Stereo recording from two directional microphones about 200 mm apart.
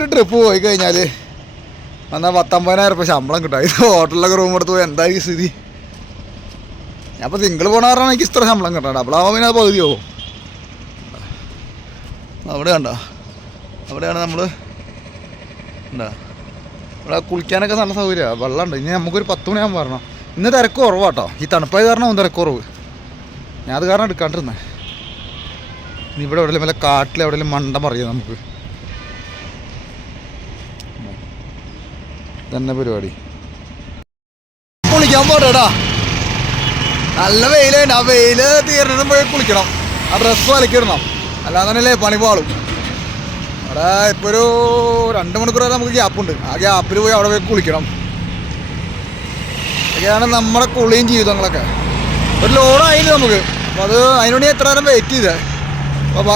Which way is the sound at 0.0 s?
20° left (ahead or behind).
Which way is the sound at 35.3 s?
5° right (ahead or behind).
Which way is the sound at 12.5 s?
Centre (ahead or behind).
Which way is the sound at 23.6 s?
15° left (ahead or behind).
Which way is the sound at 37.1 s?
Centre (ahead or behind).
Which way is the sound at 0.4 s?
20° left (ahead or behind).